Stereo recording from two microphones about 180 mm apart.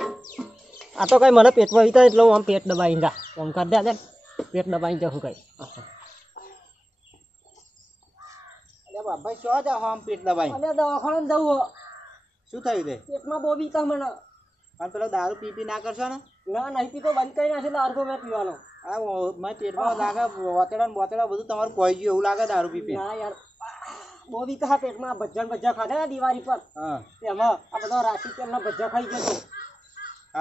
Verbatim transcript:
આ તો કઈ મને પેટમાં વીતા એટલે હું આમ પેટ દબાઈને જા આમ કરી દે દે પેટ દબાઈને જશું કઈ અરે બાપા શું જાવ આમ પેટ દબાઈ અરે દવાખાને જવું શું થયું તે પેટમાં બહુ વીતા મને પણ પેલો દારૂ પી પી ના કરશો ને ના નહીં પીતો બંધ કરી નાખે દારૂ તો મેં પીવાનો હા મેં પેટમાં લાગે વતેડા ને બોતેડા બધું તમારું કોઈ ગયું એવું લાગે દારૂ પી પી ના યાર બહુ વીતા પેટમાં ભજ્જા ભજ્જા ખાધા દિવાળી પર હા એમાં આ બધા રાશી તેલના ભજ્જા ખાઈ ગયો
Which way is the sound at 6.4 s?
50° left (ahead or behind).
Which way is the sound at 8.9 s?
10° right (ahead or behind).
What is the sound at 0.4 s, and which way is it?
A man's voice, centre (ahead or behind).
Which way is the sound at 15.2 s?
5° right (ahead or behind).